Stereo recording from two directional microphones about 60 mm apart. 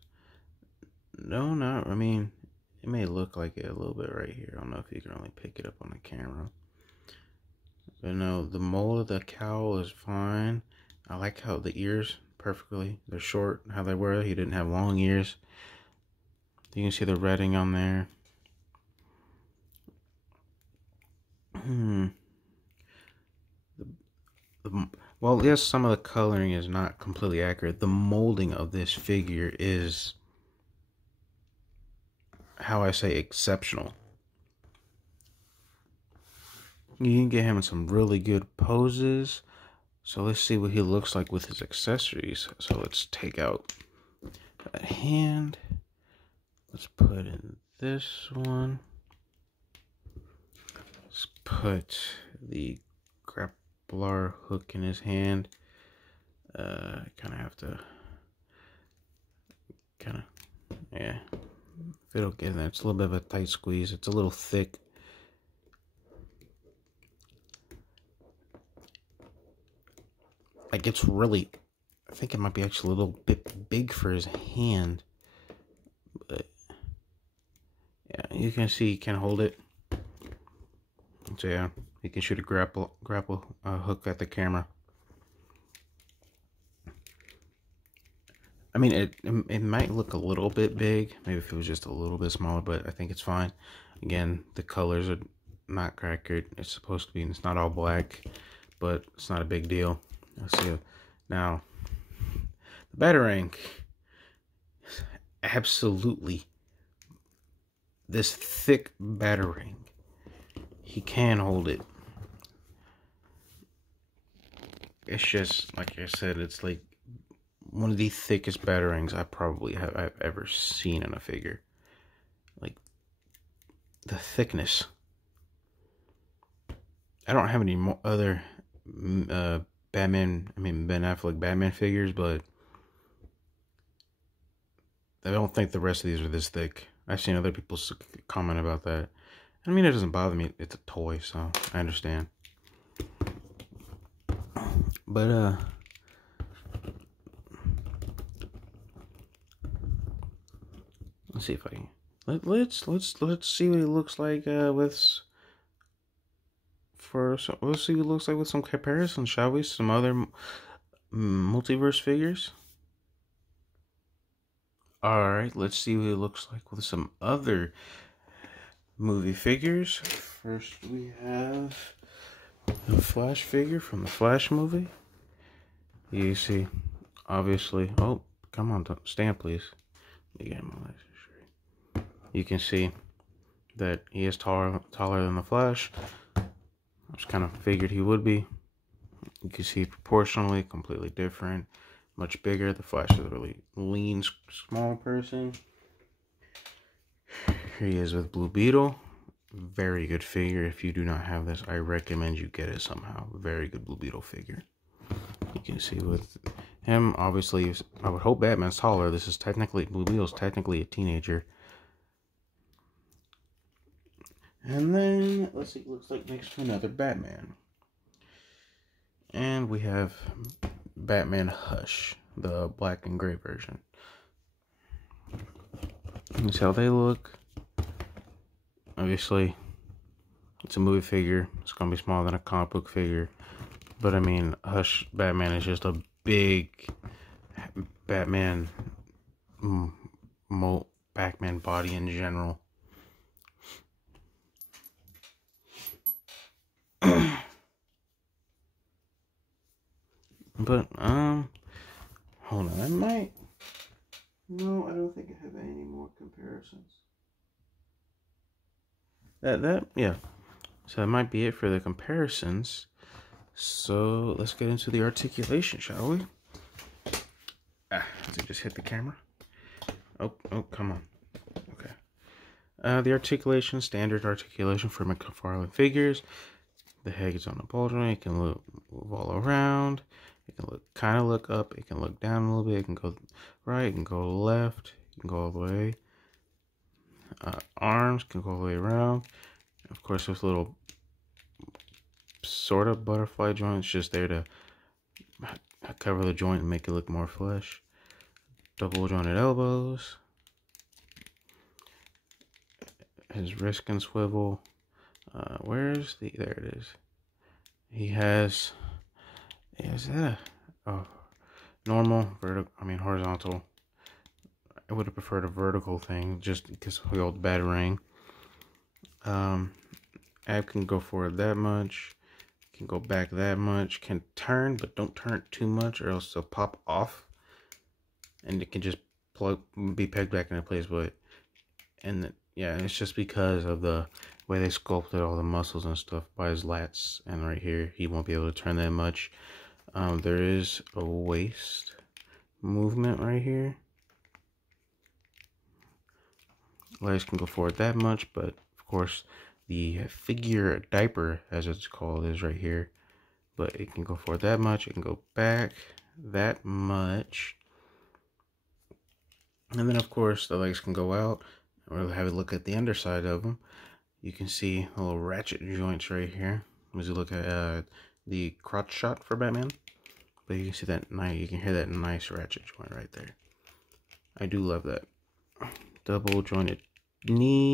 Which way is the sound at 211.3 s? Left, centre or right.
Left.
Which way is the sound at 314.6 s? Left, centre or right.
Centre.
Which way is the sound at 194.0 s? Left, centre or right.
Centre.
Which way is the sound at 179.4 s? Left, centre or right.
Right.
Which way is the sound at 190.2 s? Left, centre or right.
Centre.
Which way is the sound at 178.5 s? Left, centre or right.
Left.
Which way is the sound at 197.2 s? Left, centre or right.
Centre.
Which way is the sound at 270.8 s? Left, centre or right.
Centre.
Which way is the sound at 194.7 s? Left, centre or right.
Right.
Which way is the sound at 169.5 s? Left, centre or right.
Centre.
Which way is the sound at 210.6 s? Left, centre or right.
Left.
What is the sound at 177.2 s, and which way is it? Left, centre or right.
Speech, centre.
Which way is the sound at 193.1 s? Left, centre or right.
Left.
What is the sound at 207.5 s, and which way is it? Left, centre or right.
Speech, left.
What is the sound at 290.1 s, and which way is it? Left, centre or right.
Speech, centre.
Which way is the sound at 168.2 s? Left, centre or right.
Left.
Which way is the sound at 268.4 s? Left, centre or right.
Left.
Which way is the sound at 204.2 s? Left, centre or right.
Left.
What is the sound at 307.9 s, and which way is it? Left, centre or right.
Speech, centre.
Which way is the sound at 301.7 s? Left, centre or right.
Centre.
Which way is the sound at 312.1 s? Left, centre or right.
Centre.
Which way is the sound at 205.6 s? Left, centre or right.
Left.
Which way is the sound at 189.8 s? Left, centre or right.
Left.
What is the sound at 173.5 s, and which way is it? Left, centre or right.
Speech, left.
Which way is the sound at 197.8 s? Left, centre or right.
Centre.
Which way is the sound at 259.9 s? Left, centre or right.
Centre.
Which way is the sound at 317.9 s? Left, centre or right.
Centre.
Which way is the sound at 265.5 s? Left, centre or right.
Left.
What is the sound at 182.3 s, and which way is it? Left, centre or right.
Speech, left.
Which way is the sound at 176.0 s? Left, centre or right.
Left.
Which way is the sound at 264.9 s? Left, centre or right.
Left.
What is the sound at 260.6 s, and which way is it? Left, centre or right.
Speech, centre.